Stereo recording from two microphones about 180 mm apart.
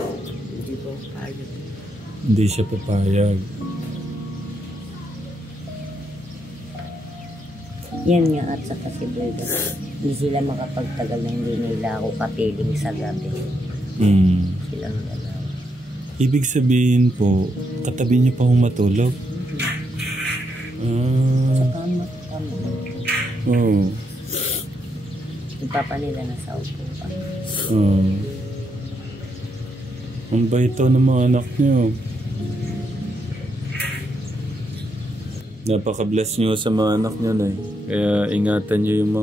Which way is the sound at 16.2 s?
45° right (ahead or behind).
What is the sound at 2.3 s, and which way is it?
Speech, 35° right (ahead or behind).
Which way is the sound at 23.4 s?
50° right (ahead or behind).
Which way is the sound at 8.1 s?
40° right (ahead or behind).